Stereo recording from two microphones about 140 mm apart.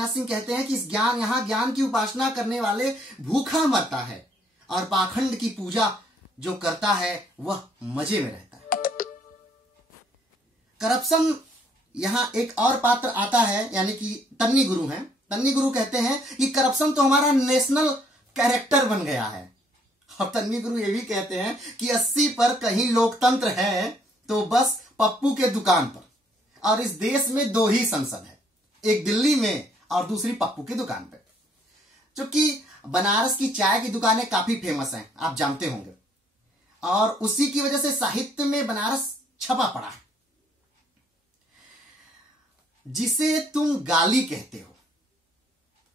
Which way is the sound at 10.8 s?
Centre (ahead or behind).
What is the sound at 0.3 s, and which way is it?
Speech, 5° right (ahead or behind).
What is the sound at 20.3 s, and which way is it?
Speech, 5° right (ahead or behind).